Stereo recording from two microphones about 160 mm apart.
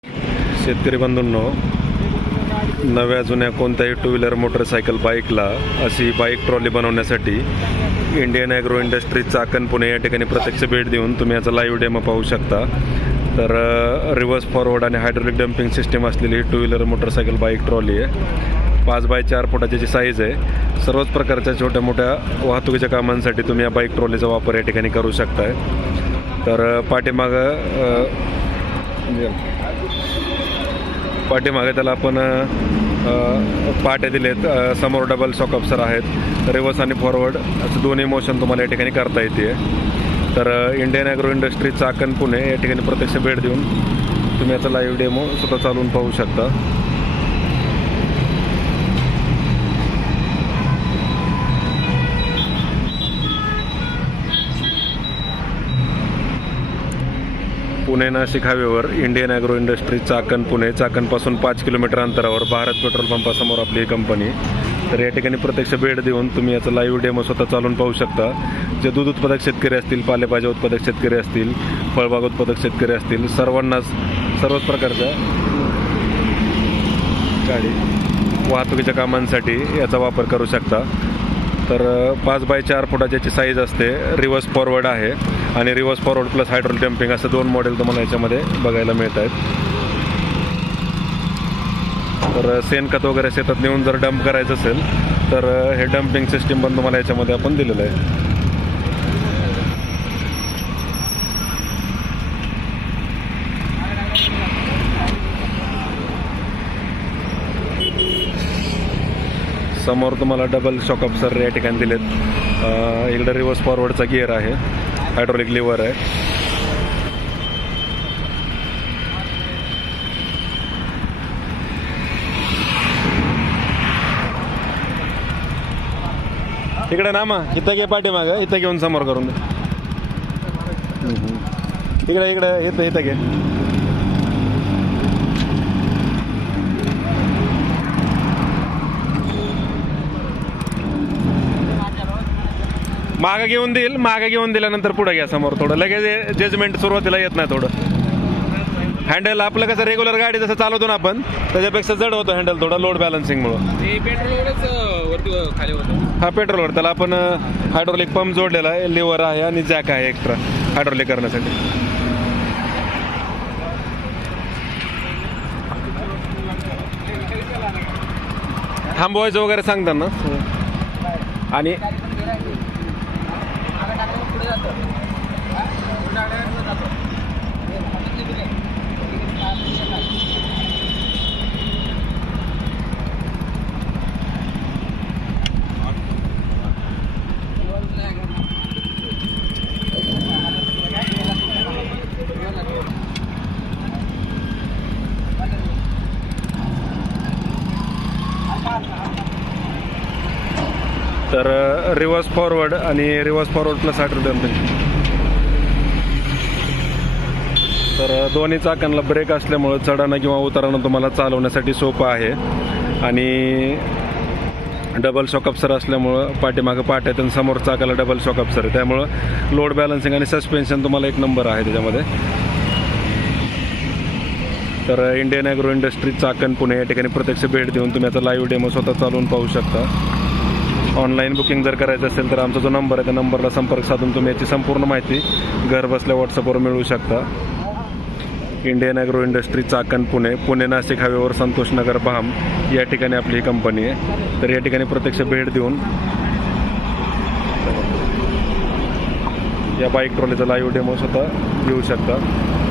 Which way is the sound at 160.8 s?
20° right (ahead or behind).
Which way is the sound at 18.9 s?
5° right (ahead or behind).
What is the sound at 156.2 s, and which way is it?
Speech, 20° right (ahead or behind).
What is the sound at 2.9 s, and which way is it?
Speech, 5° right (ahead or behind).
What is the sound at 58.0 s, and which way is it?
Speech, 5° right (ahead or behind).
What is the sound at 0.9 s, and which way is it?
Speech, 5° right (ahead or behind).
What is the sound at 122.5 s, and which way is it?
Vehicle, 90° right.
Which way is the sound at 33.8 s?
5° right (ahead or behind).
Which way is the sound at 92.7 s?
5° right (ahead or behind).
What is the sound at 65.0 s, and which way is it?
Speech, 15° right (ahead or behind).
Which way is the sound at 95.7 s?
5° right (ahead or behind).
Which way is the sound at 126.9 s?
15° right (ahead or behind).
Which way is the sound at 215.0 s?
5° right (ahead or behind).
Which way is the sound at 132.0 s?
25° right (ahead or behind).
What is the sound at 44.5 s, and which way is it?
Speech, 15° right (ahead or behind).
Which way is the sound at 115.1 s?
Centre (ahead or behind).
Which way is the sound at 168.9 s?
5° right (ahead or behind).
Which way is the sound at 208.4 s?
5° right (ahead or behind).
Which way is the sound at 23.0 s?
Centre (ahead or behind).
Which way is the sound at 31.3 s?
5° right (ahead or behind).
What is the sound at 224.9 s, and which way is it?
Speech, centre (ahead or behind).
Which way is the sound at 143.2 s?
10° right (ahead or behind).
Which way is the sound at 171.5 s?
10° right (ahead or behind).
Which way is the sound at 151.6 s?
30° right (ahead or behind).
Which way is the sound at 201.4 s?
5° right (ahead or behind).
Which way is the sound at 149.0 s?
15° right (ahead or behind).